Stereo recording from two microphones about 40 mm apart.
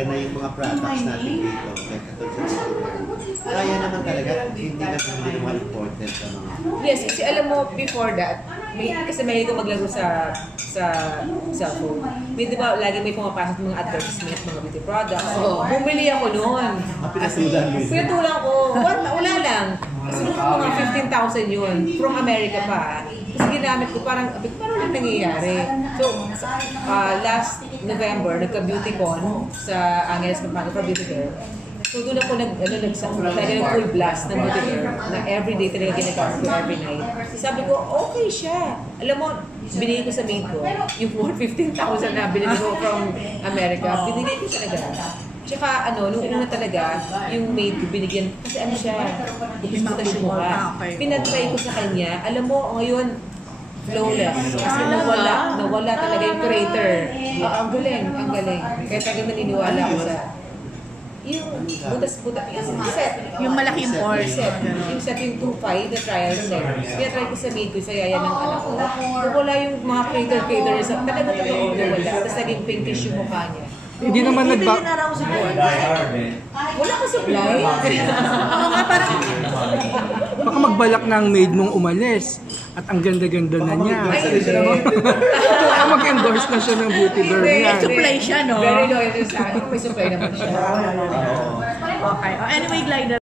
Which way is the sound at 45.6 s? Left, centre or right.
Centre.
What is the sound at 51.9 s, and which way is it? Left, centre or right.
A woman's voice, centre.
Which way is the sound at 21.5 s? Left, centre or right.
Centre.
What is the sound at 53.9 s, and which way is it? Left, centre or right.
A woman's voice, centre.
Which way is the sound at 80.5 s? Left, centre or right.
Left.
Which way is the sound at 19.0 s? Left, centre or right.
Centre.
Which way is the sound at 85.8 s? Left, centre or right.
Centre.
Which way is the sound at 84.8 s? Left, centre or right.
Centre.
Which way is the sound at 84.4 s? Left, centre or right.
Centre.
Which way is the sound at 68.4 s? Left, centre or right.
Centre.